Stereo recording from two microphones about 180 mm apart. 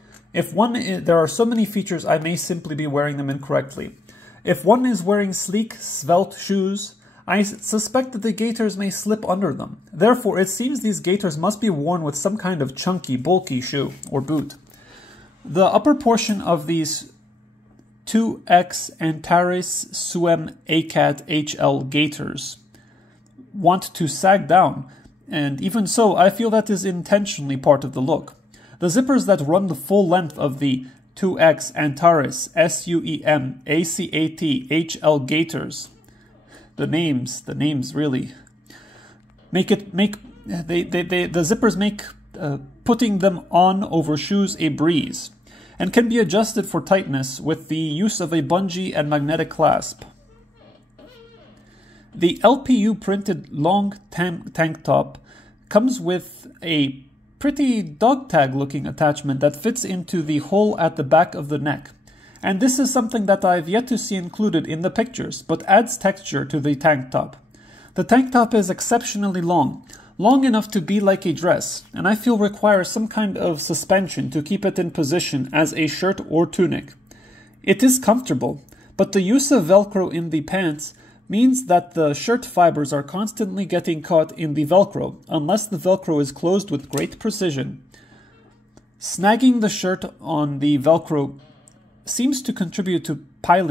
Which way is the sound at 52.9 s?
30° right (ahead or behind).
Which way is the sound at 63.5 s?
10° right (ahead or behind).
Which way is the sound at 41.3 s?
25° right (ahead or behind).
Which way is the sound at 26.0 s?
25° right (ahead or behind).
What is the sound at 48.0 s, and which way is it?
Speech, 30° right (ahead or behind).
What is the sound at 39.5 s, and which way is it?
Speech, 30° right (ahead or behind).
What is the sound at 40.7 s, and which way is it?
Speech, 5° right (ahead or behind).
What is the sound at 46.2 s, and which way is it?
Speech, 30° right (ahead or behind).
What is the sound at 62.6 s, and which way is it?
Speech, 30° right (ahead or behind).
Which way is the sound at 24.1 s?
Centre (ahead or behind).